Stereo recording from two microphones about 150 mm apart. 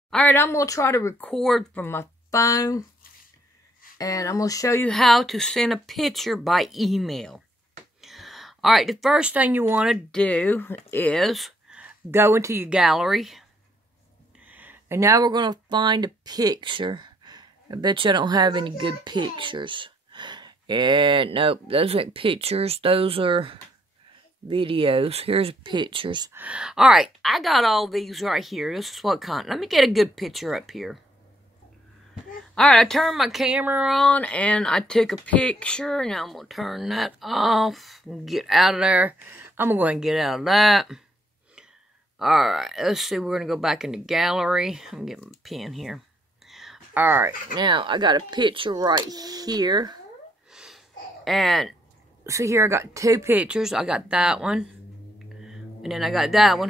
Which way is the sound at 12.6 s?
5° right (ahead or behind).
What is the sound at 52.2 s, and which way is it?
Speech, 20° right (ahead or behind).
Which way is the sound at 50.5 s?
5° right (ahead or behind).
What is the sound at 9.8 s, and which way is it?
Speech, 5° left (ahead or behind).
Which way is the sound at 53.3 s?
10° right (ahead or behind).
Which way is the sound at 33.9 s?
5° left (ahead or behind).